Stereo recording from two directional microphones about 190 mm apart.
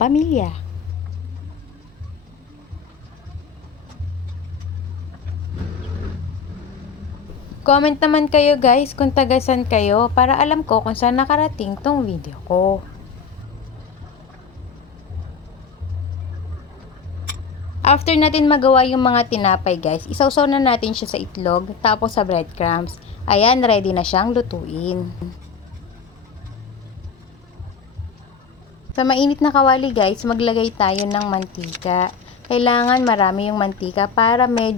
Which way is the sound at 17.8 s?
35° left (ahead or behind).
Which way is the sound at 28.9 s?
25° left (ahead or behind).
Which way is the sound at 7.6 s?
30° left (ahead or behind).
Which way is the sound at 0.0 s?
40° left (ahead or behind).